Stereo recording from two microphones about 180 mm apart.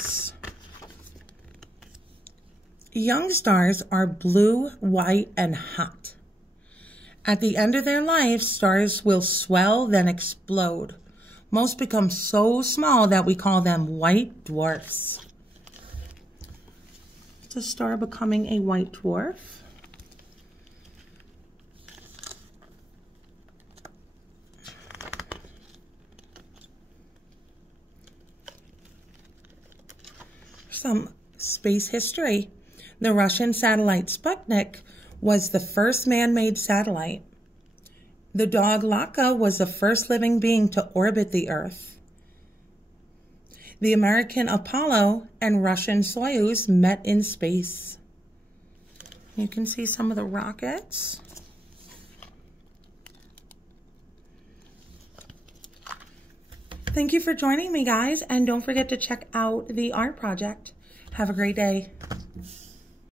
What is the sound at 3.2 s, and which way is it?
Speech, 15° left (ahead or behind).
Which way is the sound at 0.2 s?
10° left (ahead or behind).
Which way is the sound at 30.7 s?
10° left (ahead or behind).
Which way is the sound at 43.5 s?
55° right (ahead or behind).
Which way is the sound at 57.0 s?
10° left (ahead or behind).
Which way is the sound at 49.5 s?
10° left (ahead or behind).